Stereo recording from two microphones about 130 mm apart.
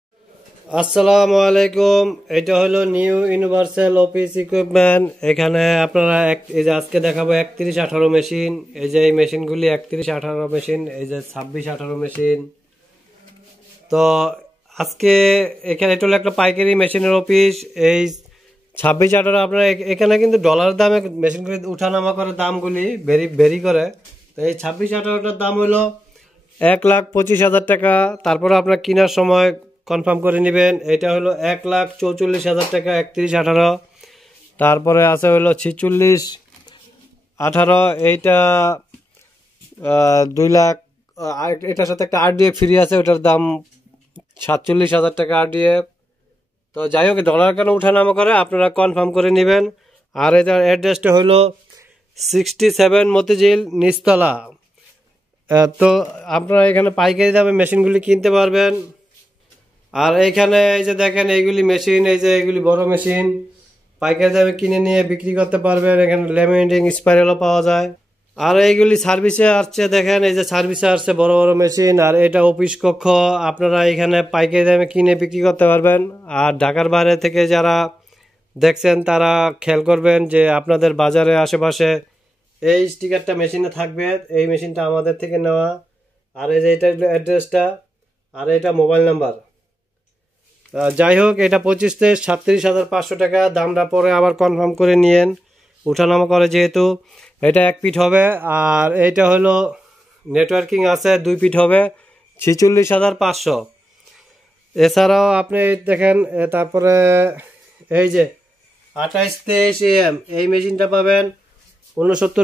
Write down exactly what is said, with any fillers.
আসসালামু আলাইকুম। এটা হলো নিউ ইউনিভার্সাল অফিস ইকুইপমেন্ট। এখানে আপনারা এই যে আজকে দেখাবো একত্রিশ আঠারো মেশিন। এই যে এই মেশিনগুলি একত্রিশ আঠারো মেশিন, এই যে ছাব্বিশ আঠারো মেশিন। তো আজকে এখানে এটা হলো একটা পাইকারি মেশিনের অফিস। এই ছাব্বিশ আঠারো আপনারা এখানে কিন্তু ডলার দামে মেশিনগুলি উঠানামা করে, দামগুলি ভেরি ভেরি করে। তো এই ছাব্বিশ আঠারোটার দাম হলো এক লাখ পঁচিশ হাজার টাকা। তারপরে আপনার কেনার সময় কনফার্ম করে নেবেন। এটা হলো এক লাখ চৌচল্লিশ হাজার টাকা একত্রিশ আঠারো। তারপরে আছে হলো ছিচল্লিশ আঠারো, এইটা দুই লাখ। এটার সাথে একটা আরডিএফ ফ্রি আছে, ওটার দাম সাতচল্লিশ হাজার টাকা আরডিএফ। তো যাই হোক, ডলার কেন উঠানামা করে আপনারা কনফার্ম করে নেবেন। আর এটার অ্যাড্রেসটা হলো সিক্সটি সেভেন মতিঝিল নিচতলা। তো আপনারা এখানে পাইকারি দামে মেশিনগুলি কিনতে পারবেন। আর এইখানে এই যে দেখেন এইগুলি মেশিন, এই যে এইগুলি বড় মেশিন পাইকারি দামে কিনে নিয়ে বিক্রি করতে পারবেন। এখানে ল্যামিনেটিং স্পাইরালও পাওয়া যায়। আর এইগুলি সার্ভিসে আসছে, দেখেন এই যে সার্ভিসে আসছে বড় বড় মেশিন। আর এটা অফিস কক্ষ, আপনারা এখানে পাইকারি দামে কিনে বিক্রি করতে পারবেন। আর ঢাকার বাইরে থেকে যারা দেখছেন তারা খেয়াল করবেন যে আপনাদের বাজারে আশেপাশে এই স্টিকারটা মেশিনে থাকবে। এই মেশিনটা আমাদের থেকে নেওয়া। আর এই যে এটা অ্যাড্রেসটা, আর এটা মোবাইল নাম্বার। যাই হোক, এটা পঁচিশ থেকে সাতত্রিশ হাজার পাঁচশো টাকা। দামটা পরে আবার কনফার্ম করে নিয়েন, উঠানামা করে যেহেতু। এটা এক ফিট হবে। আর এইটা হলো নেটওয়ার্কিং আছে, দুই ফিট হবে, ছিচল্লিশ হাজার পাঁচশো। এছাড়াও আপনি দেখেন, তারপরে এই যে আঠাইশ তেইশ এম এই মেশিনটা পাবেন উনসত্তর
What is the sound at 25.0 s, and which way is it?
A man's voice, 10° left (ahead or behind).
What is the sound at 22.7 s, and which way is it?
Speech, 5° left (ahead or behind).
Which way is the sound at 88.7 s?
10° left (ahead or behind).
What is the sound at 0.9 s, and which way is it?
Speech, 5° right (ahead or behind).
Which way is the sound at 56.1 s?
5° left (ahead or behind).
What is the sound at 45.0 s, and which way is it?
Speech, 15° left (ahead or behind).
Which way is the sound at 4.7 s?
15° left (ahead or behind).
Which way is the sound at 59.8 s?
Centre (ahead or behind).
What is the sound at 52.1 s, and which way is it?
A man's voice, centre (ahead or behind).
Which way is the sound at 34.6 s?
20° left (ahead or behind).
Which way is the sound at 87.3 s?
15° left (ahead or behind).